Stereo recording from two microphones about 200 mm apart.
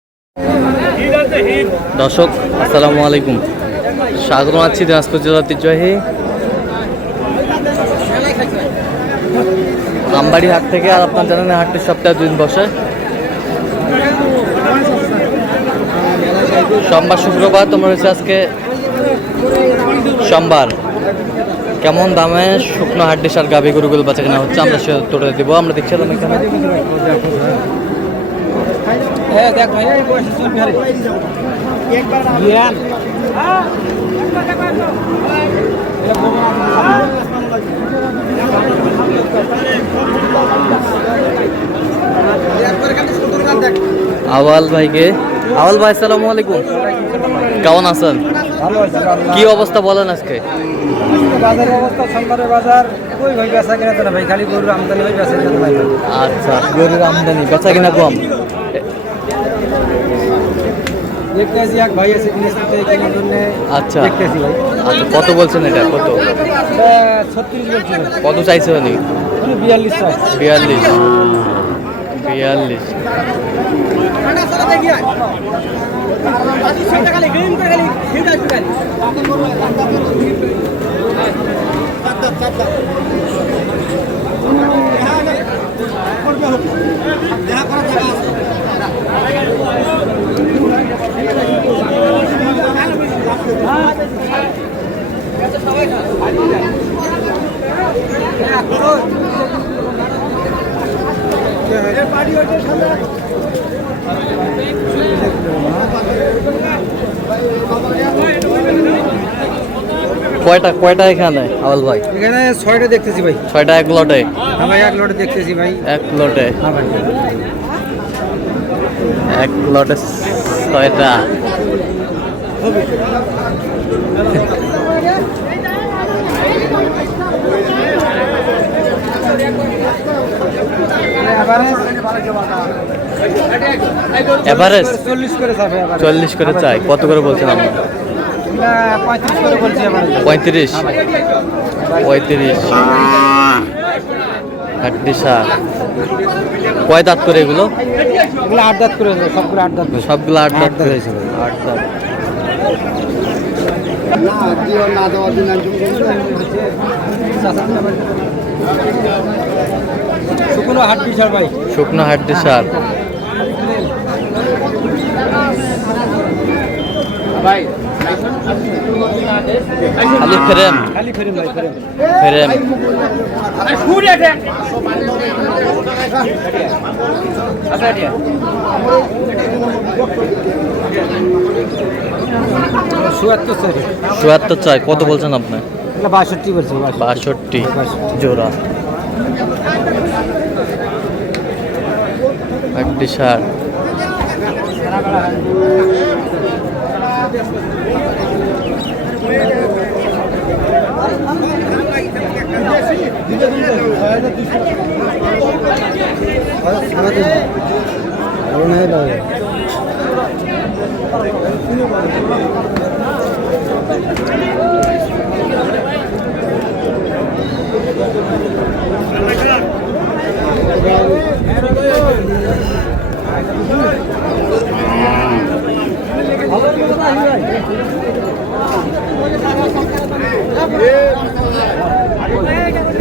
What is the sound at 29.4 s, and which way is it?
Speech, 30° right (ahead or behind).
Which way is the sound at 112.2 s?
60° right (ahead or behind).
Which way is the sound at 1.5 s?
5° right (ahead or behind).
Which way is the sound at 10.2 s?
10° right (ahead or behind).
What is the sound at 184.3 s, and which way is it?
Speech, centre (ahead or behind).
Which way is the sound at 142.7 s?
20° left (ahead or behind).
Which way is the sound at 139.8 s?
Centre (ahead or behind).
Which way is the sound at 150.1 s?
5° right (ahead or behind).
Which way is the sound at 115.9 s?
Centre (ahead or behind).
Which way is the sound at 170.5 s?
Centre (ahead or behind).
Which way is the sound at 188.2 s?
10° right (ahead or behind).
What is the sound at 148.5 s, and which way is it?
Speech, 35° left (ahead or behind).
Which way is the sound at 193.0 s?
Centre (ahead or behind).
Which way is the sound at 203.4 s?
40° right (ahead or behind).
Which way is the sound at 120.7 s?
5° right (ahead or behind).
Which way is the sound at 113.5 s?
Centre (ahead or behind).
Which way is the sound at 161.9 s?
5° right (ahead or behind).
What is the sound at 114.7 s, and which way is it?
A man's voice, 60° right (ahead or behind).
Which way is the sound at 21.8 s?
10° right (ahead or behind).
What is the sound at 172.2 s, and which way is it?
Speech, centre (ahead or behind).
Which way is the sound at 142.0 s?
Centre (ahead or behind).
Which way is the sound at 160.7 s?
30° left (ahead or behind).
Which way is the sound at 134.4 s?
Centre (ahead or behind).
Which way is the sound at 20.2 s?
5° right (ahead or behind).